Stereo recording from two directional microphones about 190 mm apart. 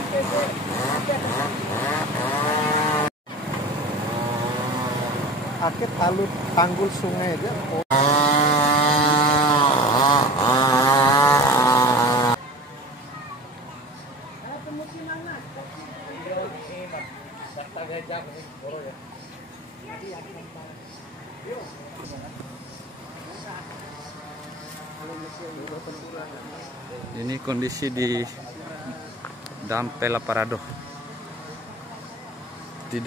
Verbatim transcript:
Pakai talu tanggul sungai aja. Oh. Ini kondisi di Dam Pelaparado.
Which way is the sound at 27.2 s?
20° right (ahead or behind).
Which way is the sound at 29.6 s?
15° right (ahead or behind).